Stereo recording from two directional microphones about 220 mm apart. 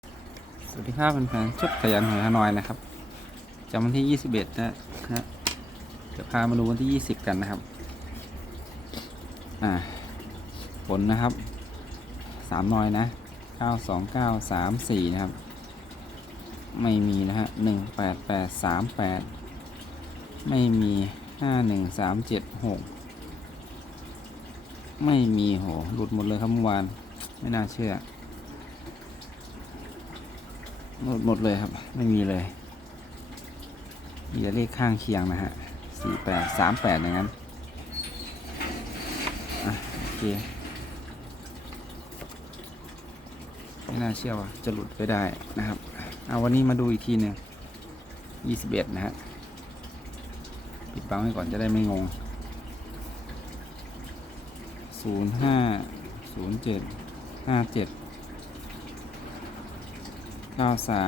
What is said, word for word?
สวัสดีครับแฟนๆชุดขยันหอยฮานอยนะครับจำวันที่ยี่สิบเอ็ดนะฮะเดี๋ยวพามาดูวันที่ยี่สิบกันนะครับอ่าผลนะครับสามนอยนะเก้าสองเก้าสามสี่นะครับไม่มีนะฮะหนึ่งแปดแปดสามแปดไม่มีห้าหนึ่งสามเจ็ดหกไม่มีโหหลุดหมดเลยครับเมื่อวานไม่น่าเชื่อหมดหมดเลยครับไม่มีเลยมีแต่เลขข้างเคียงนะฮะสี่แปดสามแปดอย่างนั้นอ่ะโอเคไม่น่าเชื่อว่าจะหลุดไปได้นะครับเอาวันนี้มาดูอีกทีหนึ่งยี่สิบเอ็ดนะฮะปิดบังไว้ก่อนจะได้ไม่งงศูนย์ห้าศูนย์เจ็ดห้าเจ็ดเก้าสาม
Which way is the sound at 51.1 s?
Centre (ahead or behind).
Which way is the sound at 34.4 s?
15° left (ahead or behind).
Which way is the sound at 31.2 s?
15° left (ahead or behind).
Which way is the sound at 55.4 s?
25° left (ahead or behind).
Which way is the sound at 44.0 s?
5° left (ahead or behind).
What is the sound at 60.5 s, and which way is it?
Speech, 25° left (ahead or behind).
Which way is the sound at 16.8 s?
20° left (ahead or behind).